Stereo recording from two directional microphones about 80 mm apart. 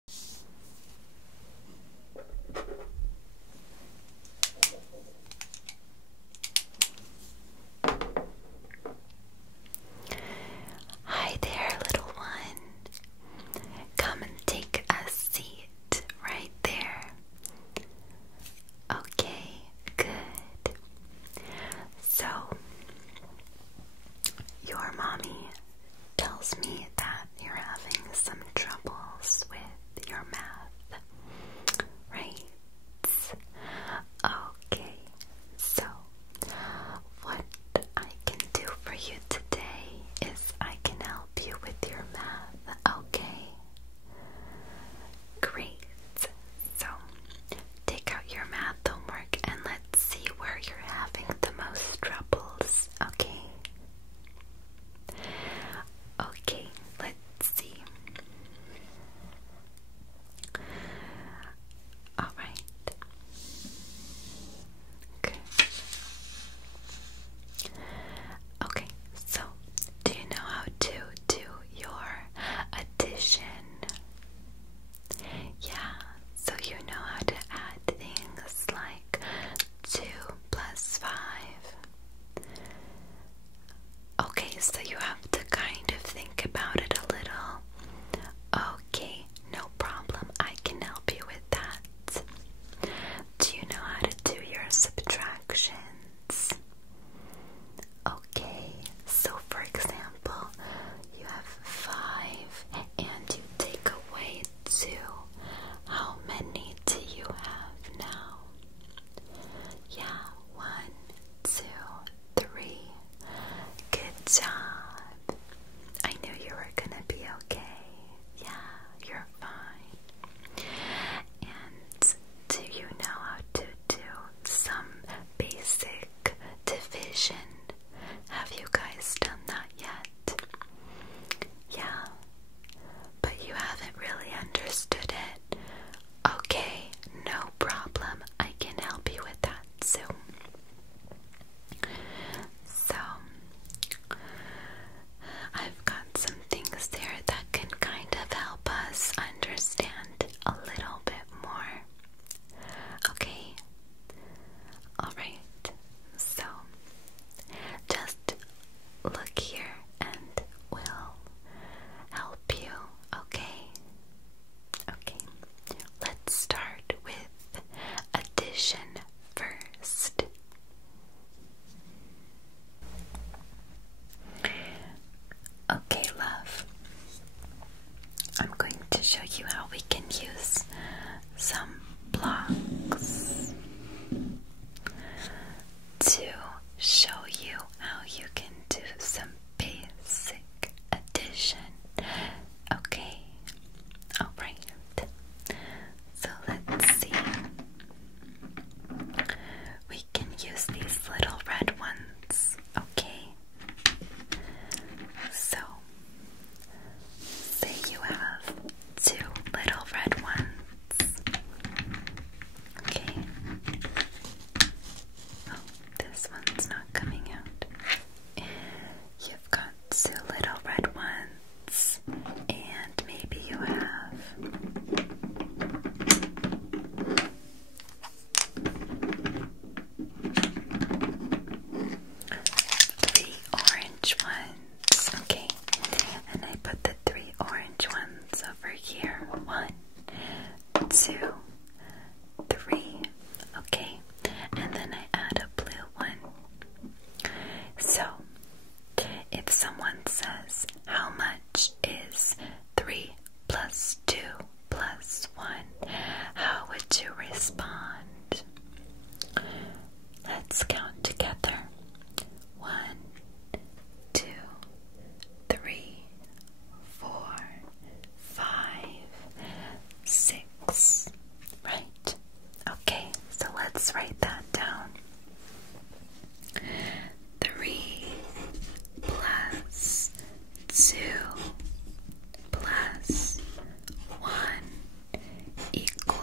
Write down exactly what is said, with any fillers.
Hi there, little one. Come and take a seat right there. Okay, good. So, your mommy tells me that you're having some troubles with your math, right? Okay, so what I can do for you today is I can help you with your math, okay? Great. So, take out your math homework and let's see where you're having the most troubles, okay? Okay, let's see. Alright. Good. Okay, so do you know how to do your addition? Yeah, so you know how to add things like two plus five. Okay, so you have to kind of think about it a little. Okay, no problem. I can help you with that. Do you know how to do your subtractions? Okay, so for example, you have five and you take away two. How many do you have now? Yeah, one, two, three. Good job. I knew you were gonna be okay. Yeah, you're fine. And do you know how to do some basic division? Have you guys done that yet? Yeah, but you haven't really understood it. Okay, no problem. I can help you with that too. So, I've got some things there that can kind of help us understand a little bit more. Okay? Alright, so just look here and we'll help you, okay? Okay, let's start with addition first. Okay, love. I'm going to show you how we can use some blocks to show you how you can do some basic addition. Okay, alright. So let's see. We can use these little red ones, okay? So, say you have two little red ones. Okay. Oh, this one's not coming out. You've got two little red ones, and maybe you have three orange ones. Okay, and I put the three orange ones over here. One, two, three. Okay, and then I add a blue one. So, if someone says, how much is three plus two plus one, how would you respond? Let's count together. One, two, three, four, five, six. Right? Okay, so let's write that down. Three plus two plus one equals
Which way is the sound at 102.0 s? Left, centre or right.
Right.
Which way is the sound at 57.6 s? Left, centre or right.
Centre.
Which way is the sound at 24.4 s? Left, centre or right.
Left.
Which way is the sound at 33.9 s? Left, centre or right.
Right.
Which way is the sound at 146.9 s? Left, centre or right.
Centre.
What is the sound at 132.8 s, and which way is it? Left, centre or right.
Whispering, left.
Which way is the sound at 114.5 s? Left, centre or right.
Left.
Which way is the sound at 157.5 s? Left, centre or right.
Centre.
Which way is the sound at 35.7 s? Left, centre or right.
Right.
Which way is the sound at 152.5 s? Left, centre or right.
Centre.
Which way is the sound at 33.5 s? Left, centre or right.
Centre.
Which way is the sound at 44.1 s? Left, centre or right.
Left.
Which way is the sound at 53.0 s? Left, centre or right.
Right.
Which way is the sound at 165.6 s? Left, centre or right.
Centre.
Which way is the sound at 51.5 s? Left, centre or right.
Right.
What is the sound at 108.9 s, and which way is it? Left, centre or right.
Chewing, right.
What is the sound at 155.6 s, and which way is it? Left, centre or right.
Whispering, right.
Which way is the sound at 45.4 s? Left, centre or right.
Centre.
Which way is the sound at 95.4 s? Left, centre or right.
Right.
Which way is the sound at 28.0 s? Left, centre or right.
Left.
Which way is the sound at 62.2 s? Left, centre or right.
Centre.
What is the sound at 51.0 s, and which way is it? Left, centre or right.
Whispering, right.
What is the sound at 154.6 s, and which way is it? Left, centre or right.
Whispering, centre.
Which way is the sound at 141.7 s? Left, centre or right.
Centre.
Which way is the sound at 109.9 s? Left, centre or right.
Right.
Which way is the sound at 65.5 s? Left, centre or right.
Right.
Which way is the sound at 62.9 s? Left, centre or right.
Left.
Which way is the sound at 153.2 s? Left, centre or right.
Centre.